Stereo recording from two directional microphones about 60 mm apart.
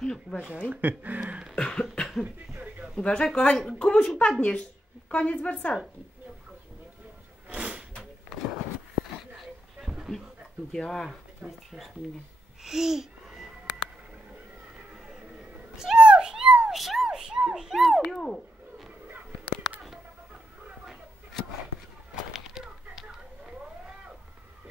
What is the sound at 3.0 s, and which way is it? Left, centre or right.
A woman's voice, centre.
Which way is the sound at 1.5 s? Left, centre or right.
Centre.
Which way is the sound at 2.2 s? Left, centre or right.
Right.